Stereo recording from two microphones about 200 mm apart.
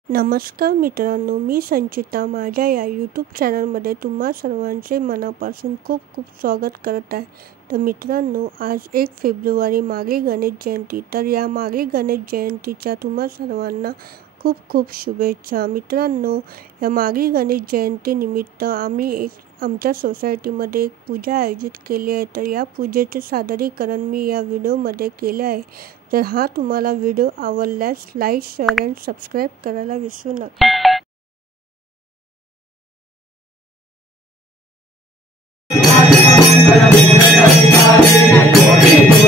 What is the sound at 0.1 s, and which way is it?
Speech, 50° right (ahead or behind).